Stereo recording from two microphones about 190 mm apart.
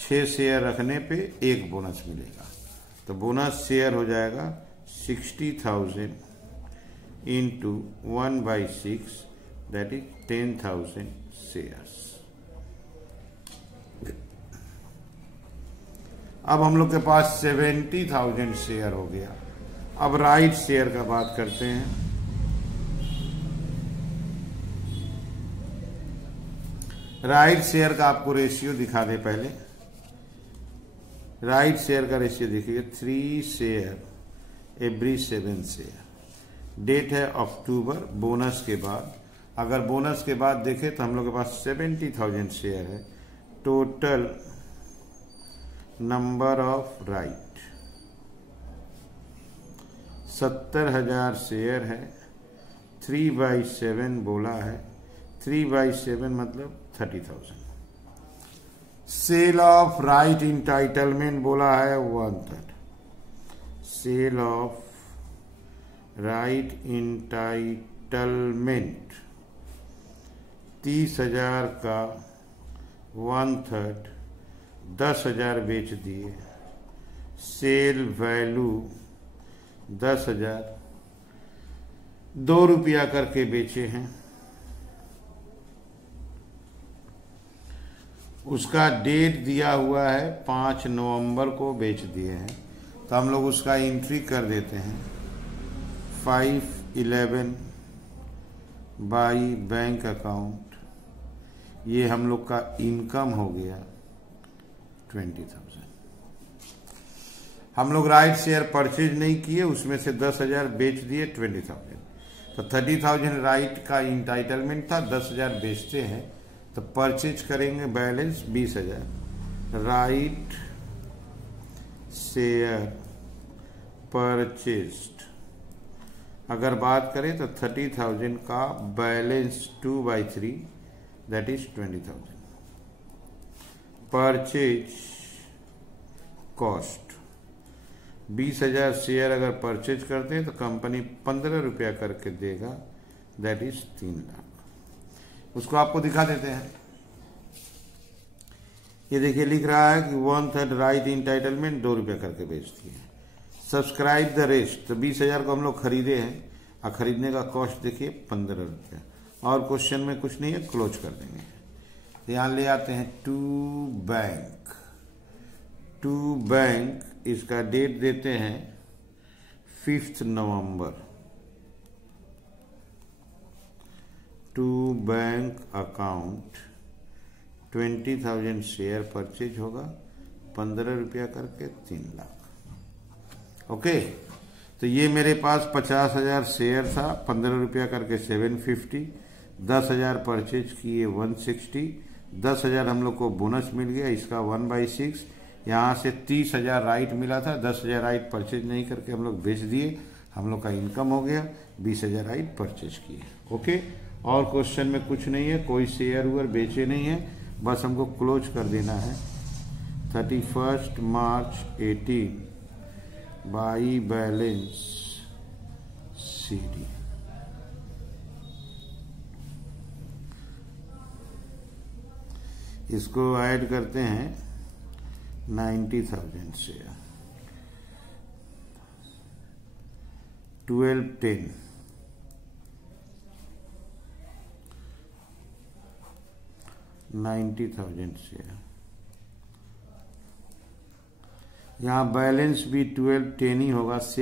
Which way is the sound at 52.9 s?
15° right (ahead or behind).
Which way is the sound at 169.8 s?
15° right (ahead or behind).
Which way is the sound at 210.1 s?
10° right (ahead or behind).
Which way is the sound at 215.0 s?
5° right (ahead or behind).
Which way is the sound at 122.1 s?
15° right (ahead or behind).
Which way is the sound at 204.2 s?
10° left (ahead or behind).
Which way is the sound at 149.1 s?
15° right (ahead or behind).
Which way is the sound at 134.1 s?
15° right (ahead or behind).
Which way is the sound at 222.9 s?
15° right (ahead or behind).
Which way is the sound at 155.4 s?
15° right (ahead or behind).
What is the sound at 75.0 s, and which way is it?
Speech, 10° right (ahead or behind).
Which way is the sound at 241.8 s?
10° right (ahead or behind).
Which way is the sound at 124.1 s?
15° right (ahead or behind).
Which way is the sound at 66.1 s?
15° right (ahead or behind).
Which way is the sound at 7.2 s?
10° right (ahead or behind).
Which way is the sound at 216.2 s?
5° right (ahead or behind).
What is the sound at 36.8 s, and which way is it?
A man's voice, 15° right (ahead or behind).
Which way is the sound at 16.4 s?
15° right (ahead or behind).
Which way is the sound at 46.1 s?
15° right (ahead or behind).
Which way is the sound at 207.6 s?
10° right (ahead or behind).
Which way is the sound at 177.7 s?
15° right (ahead or behind).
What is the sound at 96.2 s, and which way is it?
A man's voice, 20° right (ahead or behind).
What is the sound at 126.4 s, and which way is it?
A man's voice, 15° right (ahead or behind).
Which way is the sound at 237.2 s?
10° right (ahead or behind).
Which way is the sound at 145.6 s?
10° right (ahead or behind).